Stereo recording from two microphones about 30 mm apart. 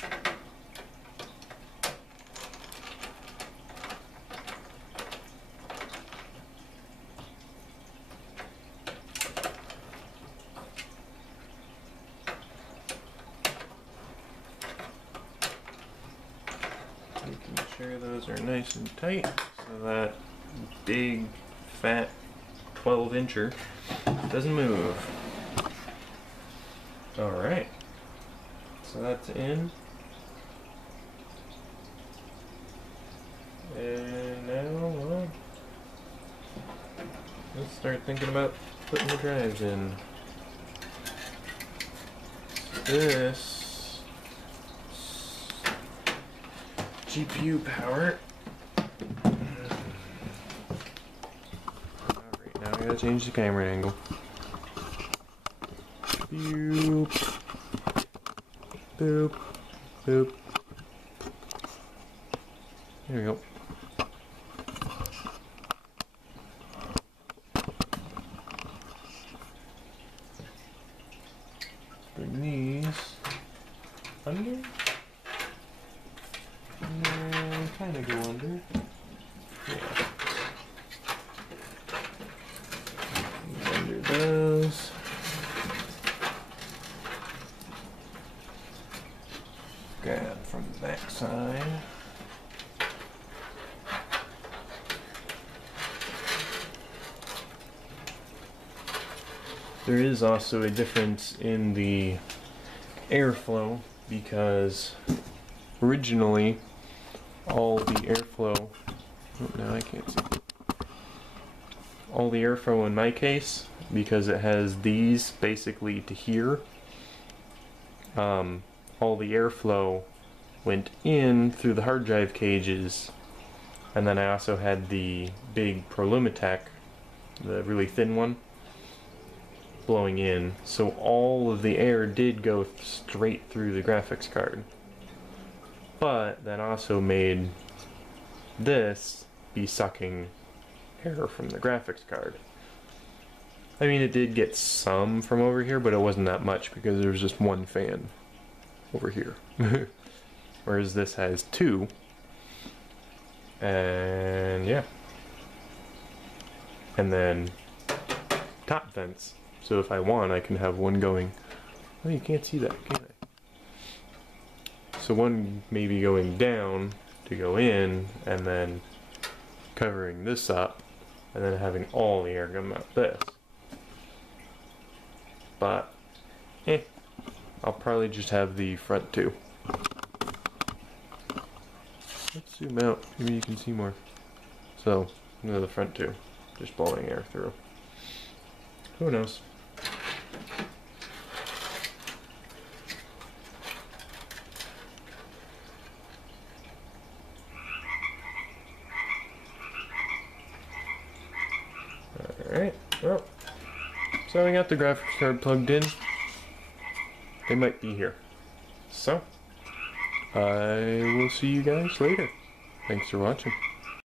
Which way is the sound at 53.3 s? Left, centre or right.
Left.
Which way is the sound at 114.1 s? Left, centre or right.
Left.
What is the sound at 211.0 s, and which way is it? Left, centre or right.
Frog, centre.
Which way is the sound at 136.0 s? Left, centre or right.
Left.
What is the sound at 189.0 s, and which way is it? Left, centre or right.
Mechanisms, centre.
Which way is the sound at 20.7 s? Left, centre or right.
Centre.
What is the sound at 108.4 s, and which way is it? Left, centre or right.
Speech, left.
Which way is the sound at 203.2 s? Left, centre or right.
Centre.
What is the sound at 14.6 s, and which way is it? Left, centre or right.
Mechanisms, centre.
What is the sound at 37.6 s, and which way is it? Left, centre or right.
Speech, centre.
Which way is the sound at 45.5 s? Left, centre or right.
Centre.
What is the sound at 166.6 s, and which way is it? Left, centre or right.
Drip, left.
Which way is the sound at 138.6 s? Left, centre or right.
Left.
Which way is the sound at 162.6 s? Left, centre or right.
Centre.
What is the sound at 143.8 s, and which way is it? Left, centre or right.
Speech, left.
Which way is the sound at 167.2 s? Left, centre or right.
Left.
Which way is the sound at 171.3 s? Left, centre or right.
Centre.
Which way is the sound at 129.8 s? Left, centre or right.
Left.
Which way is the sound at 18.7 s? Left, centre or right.
Left.